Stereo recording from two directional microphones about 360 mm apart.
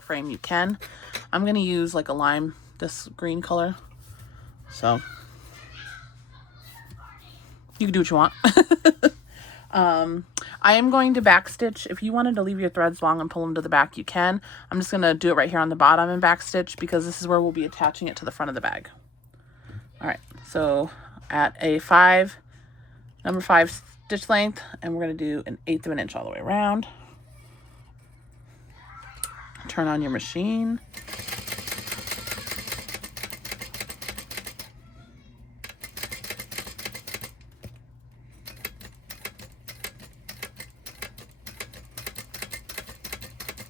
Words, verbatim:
frame you can. I'm going to use like a lime, this green color. So you can do what you want. um, I am going to backstitch. If you wanted to leave your threads long and pull them to the back, you can. I'm just going to do it right here on the bottom and backstitch because this is where we'll be attaching it to the front of the bag. All right, so at a five, number five stitch length, and we're going to do an eighth of an inch all the way around. Turn on your machine.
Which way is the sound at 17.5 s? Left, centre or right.
Centre.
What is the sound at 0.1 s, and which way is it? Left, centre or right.
Speech, centre.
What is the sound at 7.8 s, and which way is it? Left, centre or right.
Speech, centre.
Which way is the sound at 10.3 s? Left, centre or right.
Centre.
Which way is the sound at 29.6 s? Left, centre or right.
Centre.